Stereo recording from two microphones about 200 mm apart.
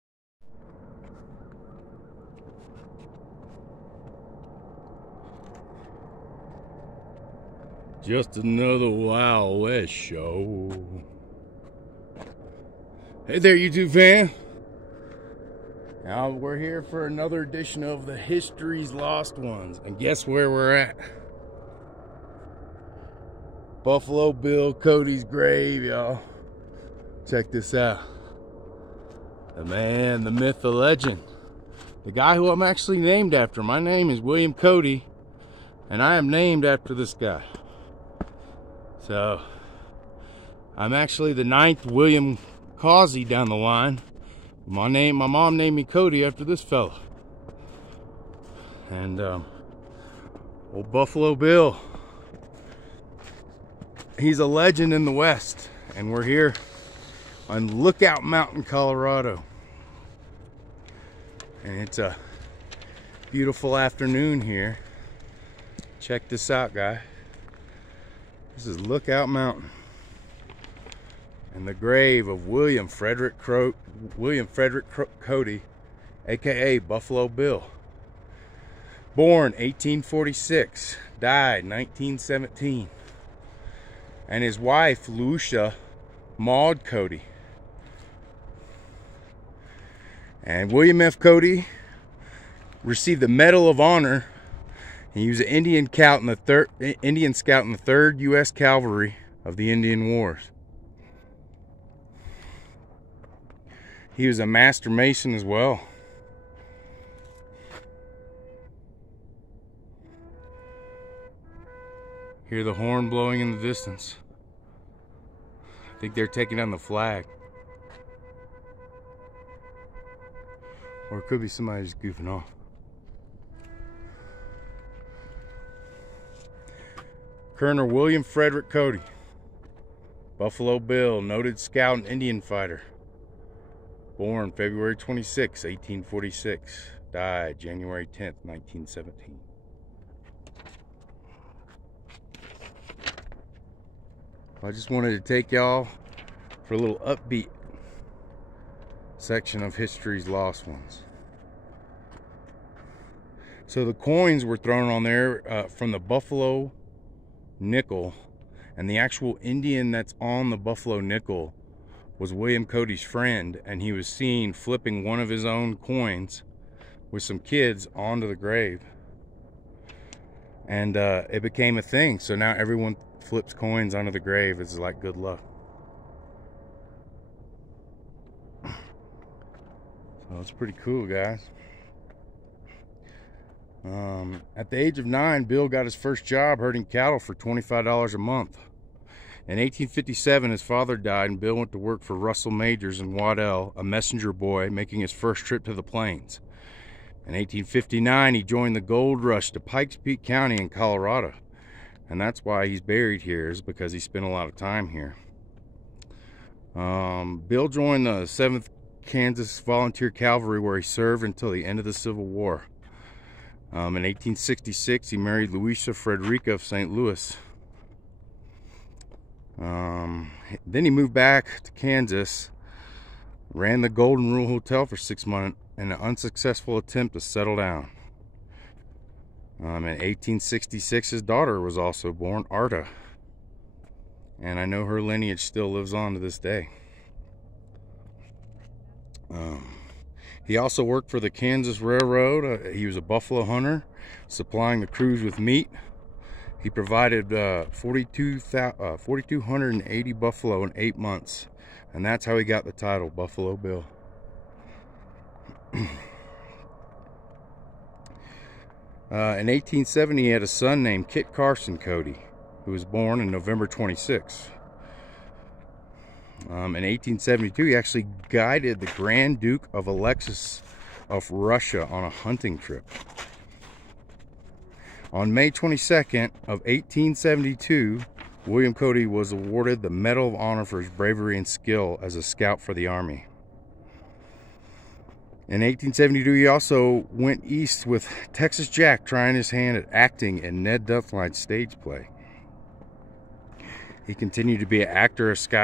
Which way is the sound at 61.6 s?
15° left (ahead or behind).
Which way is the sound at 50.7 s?
5° right (ahead or behind).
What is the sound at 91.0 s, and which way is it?
Speech, 15° left (ahead or behind).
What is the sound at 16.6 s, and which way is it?
Speech, 10° right (ahead or behind).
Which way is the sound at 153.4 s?
15° left (ahead or behind).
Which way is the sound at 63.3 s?
15° left (ahead or behind).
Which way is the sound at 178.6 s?
15° left (ahead or behind).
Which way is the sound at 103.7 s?
10° left (ahead or behind).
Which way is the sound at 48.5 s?
30° right (ahead or behind).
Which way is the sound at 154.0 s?
10° left (ahead or behind).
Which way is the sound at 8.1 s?
50° right (ahead or behind).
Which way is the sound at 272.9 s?
Centre (ahead or behind).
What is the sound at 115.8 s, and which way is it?
Speech, 5° left (ahead or behind).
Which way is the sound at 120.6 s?
10° left (ahead or behind).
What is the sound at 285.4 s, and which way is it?
Speech, 10° left (ahead or behind).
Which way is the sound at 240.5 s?
10° left (ahead or behind).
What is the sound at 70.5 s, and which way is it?
Vehicle, 35° left (ahead or behind).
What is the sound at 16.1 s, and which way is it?
Speech, 25° right (ahead or behind).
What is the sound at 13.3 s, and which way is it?
A man's voice, 55° right (ahead or behind).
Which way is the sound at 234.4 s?
5° left (ahead or behind).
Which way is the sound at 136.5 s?
10° left (ahead or behind).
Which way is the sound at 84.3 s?
10° left (ahead or behind).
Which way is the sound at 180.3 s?
10° left (ahead or behind).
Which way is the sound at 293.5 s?
10° left (ahead or behind).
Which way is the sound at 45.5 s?
30° right (ahead or behind).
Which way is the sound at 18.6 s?
10° right (ahead or behind).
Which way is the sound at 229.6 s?
10° left (ahead or behind).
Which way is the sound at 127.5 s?
5° left (ahead or behind).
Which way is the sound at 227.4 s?
10° left (ahead or behind).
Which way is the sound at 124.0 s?
15° left (ahead or behind).